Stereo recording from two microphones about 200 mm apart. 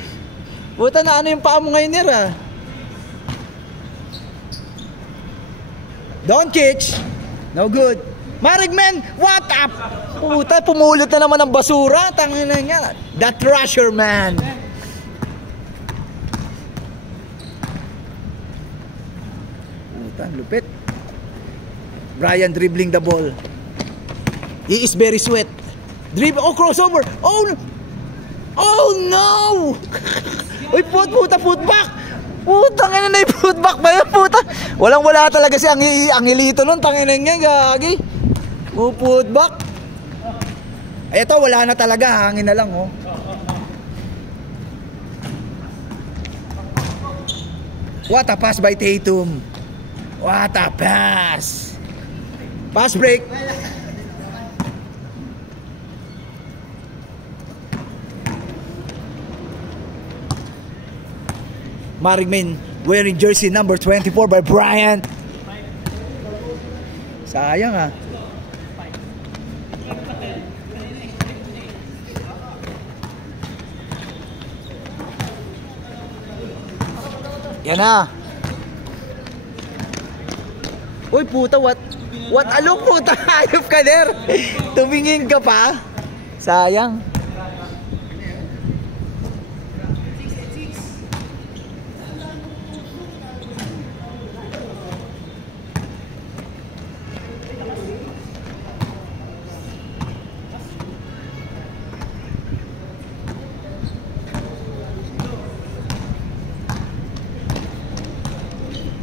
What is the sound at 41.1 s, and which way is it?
A man's voice, 40° right (ahead or behind).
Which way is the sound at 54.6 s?
15° left (ahead or behind).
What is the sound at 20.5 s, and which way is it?
Speech, 50° right (ahead or behind).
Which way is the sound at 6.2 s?
35° left (ahead or behind).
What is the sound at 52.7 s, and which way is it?
A man's voice, 35° left (ahead or behind).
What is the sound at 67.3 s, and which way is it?
Speech, 45° right (ahead or behind).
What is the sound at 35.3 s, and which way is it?
Speech, 15° left (ahead or behind).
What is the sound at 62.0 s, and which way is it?
A man's voice, 35° right (ahead or behind).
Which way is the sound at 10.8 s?
20° left (ahead or behind).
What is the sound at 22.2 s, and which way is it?
A man's voice, 45° right (ahead or behind).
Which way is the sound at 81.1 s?
55° left (ahead or behind).